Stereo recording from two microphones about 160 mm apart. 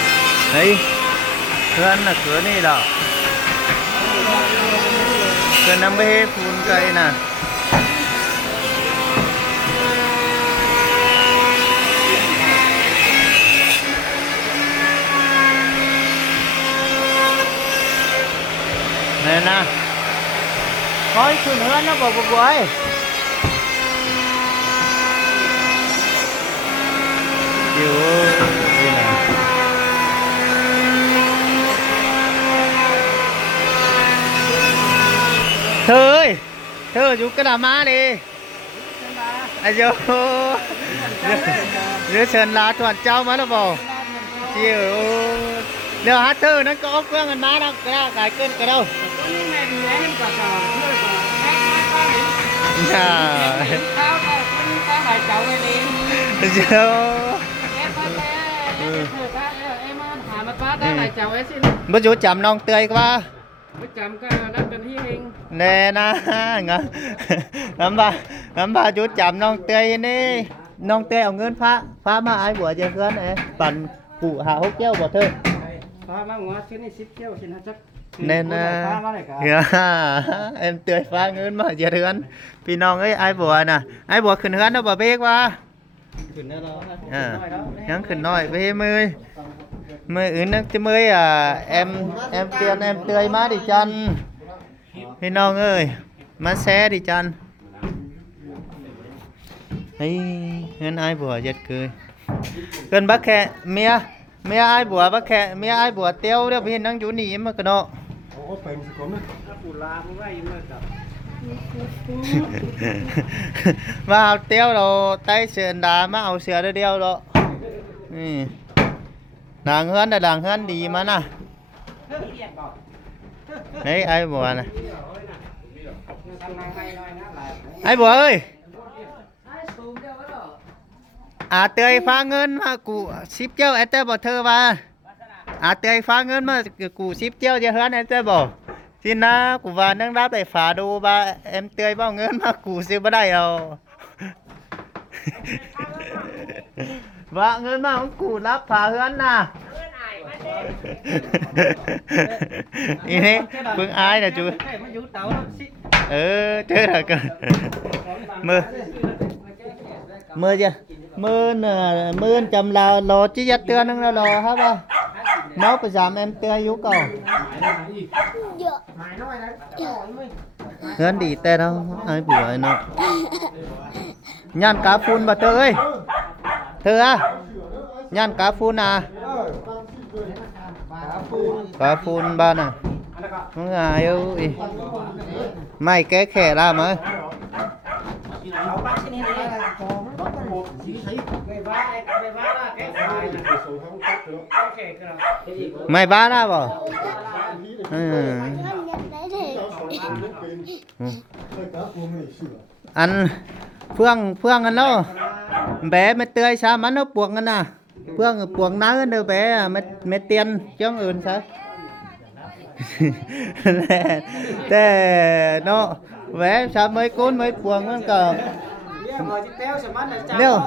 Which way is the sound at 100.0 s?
15° right (ahead or behind).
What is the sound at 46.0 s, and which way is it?
Speech, 25° right (ahead or behind).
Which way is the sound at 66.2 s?
15° right (ahead or behind).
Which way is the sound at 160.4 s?
25° right (ahead or behind).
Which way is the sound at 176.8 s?
5° right (ahead or behind).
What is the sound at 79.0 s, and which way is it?
Speech, 10° right (ahead or behind).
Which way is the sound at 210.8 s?
10° left (ahead or behind).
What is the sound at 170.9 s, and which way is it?
Speech, 5° left (ahead or behind).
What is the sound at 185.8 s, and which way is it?
Speech, 25° right (ahead or behind).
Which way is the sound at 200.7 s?
25° right (ahead or behind).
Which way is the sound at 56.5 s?
10° right (ahead or behind).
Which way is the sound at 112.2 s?
25° right (ahead or behind).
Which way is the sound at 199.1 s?
25° right (ahead or behind).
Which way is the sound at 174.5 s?
10° left (ahead or behind).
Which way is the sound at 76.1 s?
90° right.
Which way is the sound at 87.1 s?
10° right (ahead or behind).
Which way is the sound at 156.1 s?
10° right (ahead or behind).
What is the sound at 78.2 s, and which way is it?
Speech, 25° right (ahead or behind).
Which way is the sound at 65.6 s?
15° right (ahead or behind).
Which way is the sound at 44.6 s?
20° right (ahead or behind).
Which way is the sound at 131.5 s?
20° right (ahead or behind).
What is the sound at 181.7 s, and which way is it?
Speech, 5° right (ahead or behind).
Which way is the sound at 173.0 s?
35° left (ahead or behind).